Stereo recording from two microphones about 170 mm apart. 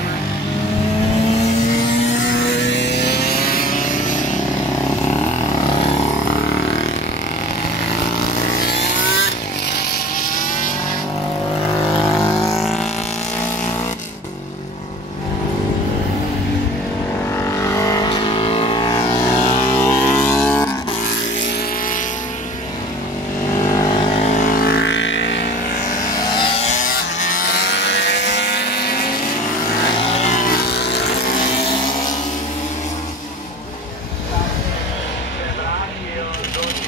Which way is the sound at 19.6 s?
15° left (ahead or behind).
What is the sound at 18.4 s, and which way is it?
Vehicle, 35° left (ahead or behind).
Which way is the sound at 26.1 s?
25° left (ahead or behind).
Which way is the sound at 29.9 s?
35° left (ahead or behind).